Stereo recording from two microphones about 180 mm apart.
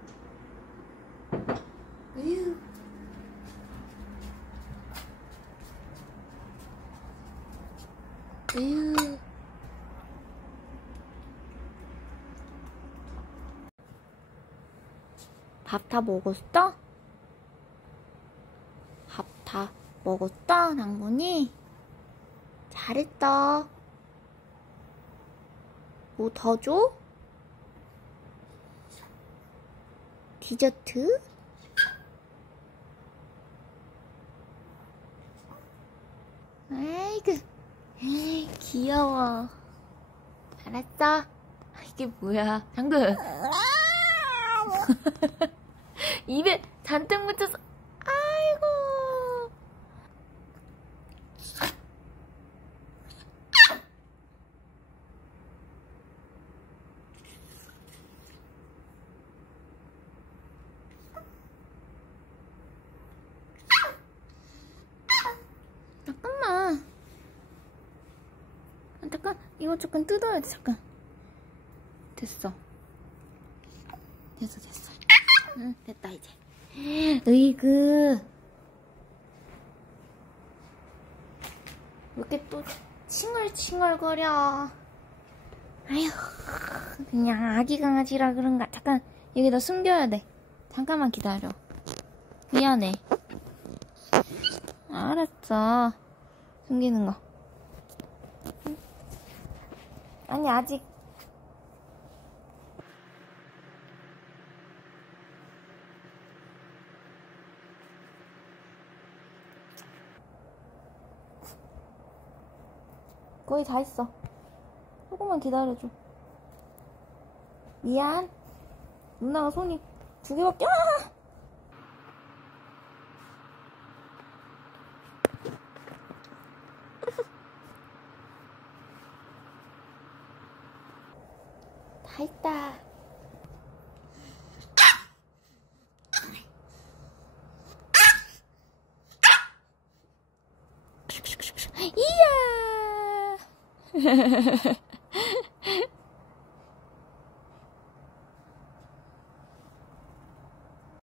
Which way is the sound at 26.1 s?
15° right (ahead or behind).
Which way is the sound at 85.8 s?
Centre (ahead or behind).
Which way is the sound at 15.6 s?
10° right (ahead or behind).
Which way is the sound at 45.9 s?
10° right (ahead or behind).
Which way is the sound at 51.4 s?
15° right (ahead or behind).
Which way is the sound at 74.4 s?
20° right (ahead or behind).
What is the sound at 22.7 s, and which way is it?
A woman's voice, 15° right (ahead or behind).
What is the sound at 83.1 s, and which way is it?
Speech, 20° left (ahead or behind).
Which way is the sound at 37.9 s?
15° left (ahead or behind).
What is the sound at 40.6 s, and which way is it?
A child's voice, 5° left (ahead or behind).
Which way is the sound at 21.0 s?
10° right (ahead or behind).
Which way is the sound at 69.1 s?
10° right (ahead or behind).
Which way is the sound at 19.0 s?
5° right (ahead or behind).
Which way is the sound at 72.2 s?
10° right (ahead or behind).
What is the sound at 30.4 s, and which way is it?
A woman's voice, 15° right (ahead or behind).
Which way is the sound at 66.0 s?
5° right (ahead or behind).